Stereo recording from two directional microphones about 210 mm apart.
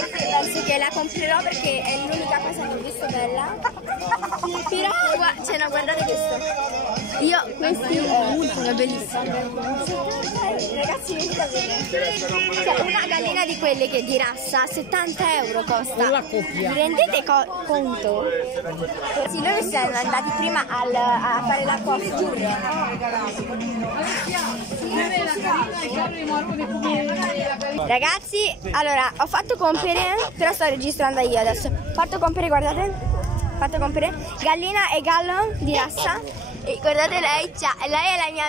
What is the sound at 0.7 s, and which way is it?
Speech, 45° left (ahead or behind).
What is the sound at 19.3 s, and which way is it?
Speech, 15° left (ahead or behind).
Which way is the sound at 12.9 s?
40° right (ahead or behind).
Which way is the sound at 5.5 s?
55° left (ahead or behind).